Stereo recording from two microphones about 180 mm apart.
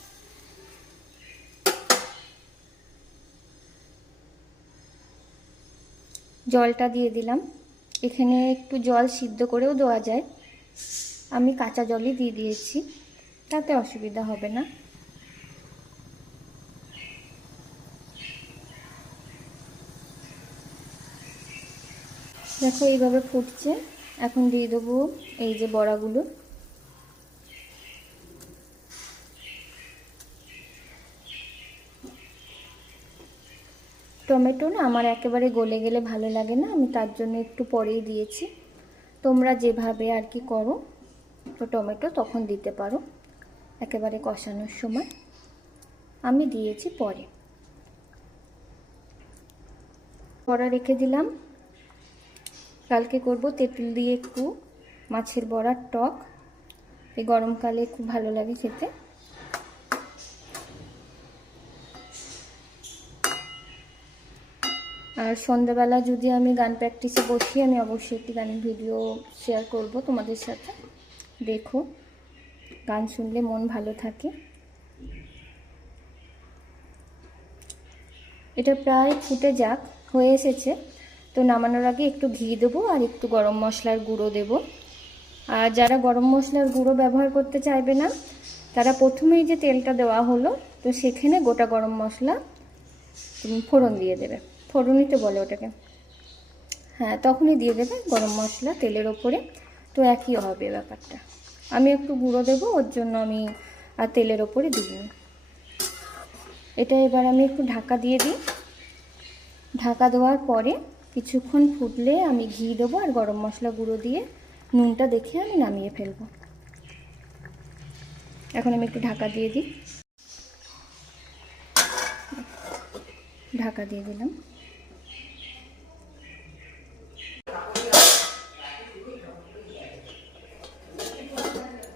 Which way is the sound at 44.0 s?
15° right (ahead or behind).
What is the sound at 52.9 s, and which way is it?
A woman's voice, 15° right (ahead or behind).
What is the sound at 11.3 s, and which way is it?
A woman's voice, 15° right (ahead or behind).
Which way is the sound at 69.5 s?
20° right (ahead or behind).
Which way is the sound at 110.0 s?
20° right (ahead or behind).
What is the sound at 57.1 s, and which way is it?
A woman's voice, 15° right (ahead or behind).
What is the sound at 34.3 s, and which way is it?
A woman's voice, 15° right (ahead or behind).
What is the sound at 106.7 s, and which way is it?
A woman's voice, 20° right (ahead or behind).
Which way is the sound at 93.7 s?
10° right (ahead or behind).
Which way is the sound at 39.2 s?
15° right (ahead or behind).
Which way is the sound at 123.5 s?
5° right (ahead or behind).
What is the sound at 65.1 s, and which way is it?
A woman's voice, 10° right (ahead or behind).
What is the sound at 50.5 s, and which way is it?
A woman's voice, 10° right (ahead or behind).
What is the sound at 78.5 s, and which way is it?
A woman's voice, 20° right (ahead or behind).